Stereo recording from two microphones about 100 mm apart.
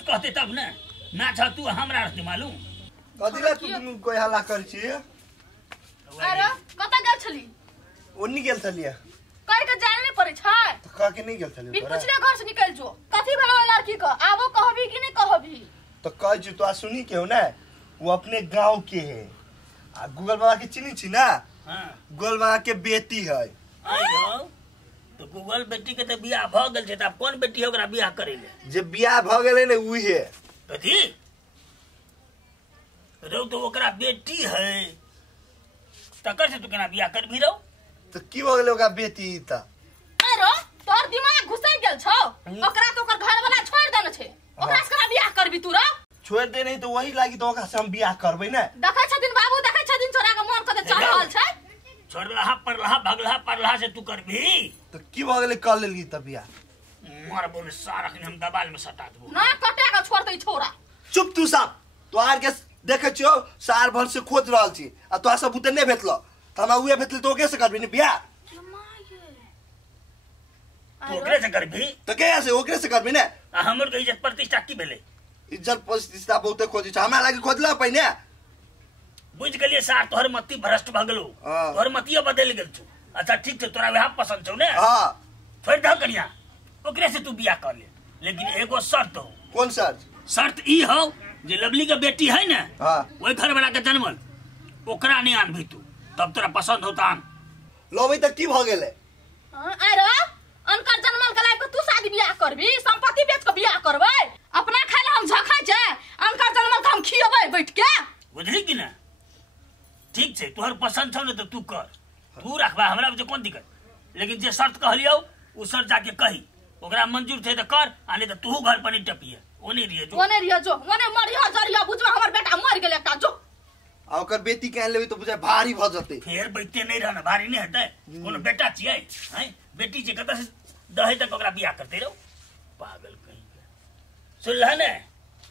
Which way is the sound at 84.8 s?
Centre (ahead or behind).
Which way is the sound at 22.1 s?
5° right (ahead or behind).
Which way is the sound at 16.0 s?
Centre (ahead or behind).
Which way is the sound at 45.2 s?
10° left (ahead or behind).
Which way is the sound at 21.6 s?
15° right (ahead or behind).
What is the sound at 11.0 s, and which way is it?
Speech, centre (ahead or behind).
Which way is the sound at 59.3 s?
15° left (ahead or behind).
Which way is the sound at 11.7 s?
10° left (ahead or behind).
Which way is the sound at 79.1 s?
15° right (ahead or behind).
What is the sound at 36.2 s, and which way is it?
A man's voice, 15° right (ahead or behind).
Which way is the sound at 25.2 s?
20° right (ahead or behind).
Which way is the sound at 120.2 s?
10° left (ahead or behind).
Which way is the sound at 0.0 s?
5° right (ahead or behind).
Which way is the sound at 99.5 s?
10° left (ahead or behind).